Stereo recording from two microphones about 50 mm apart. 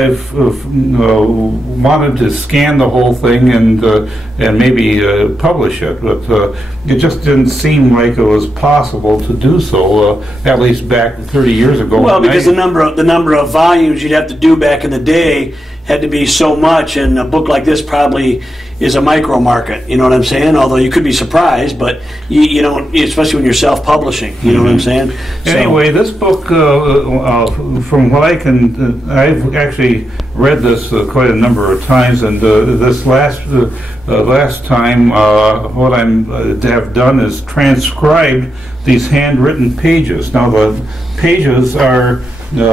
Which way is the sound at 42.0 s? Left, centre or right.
Centre.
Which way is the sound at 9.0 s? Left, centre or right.
Centre.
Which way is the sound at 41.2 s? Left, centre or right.
Right.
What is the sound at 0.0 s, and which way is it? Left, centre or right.
Speech, centre.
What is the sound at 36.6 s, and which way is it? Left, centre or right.
Speech, centre.